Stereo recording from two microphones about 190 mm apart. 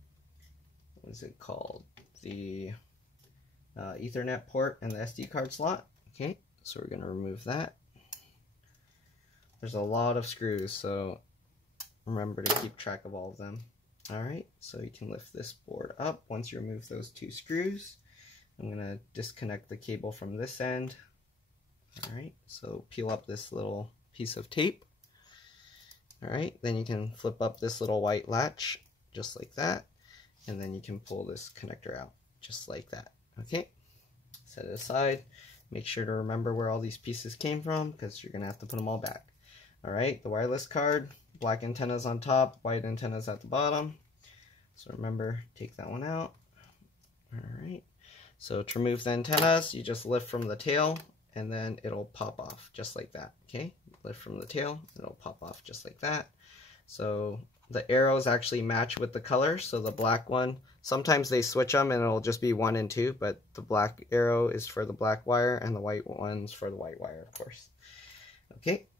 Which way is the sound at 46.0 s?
40° left (ahead or behind).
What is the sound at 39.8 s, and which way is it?
Speech, 35° left (ahead or behind).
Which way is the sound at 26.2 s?
25° left (ahead or behind).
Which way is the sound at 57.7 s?
30° left (ahead or behind).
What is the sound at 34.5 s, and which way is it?
Speech, 35° left (ahead or behind).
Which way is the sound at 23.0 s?
25° left (ahead or behind).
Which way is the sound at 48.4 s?
30° left (ahead or behind).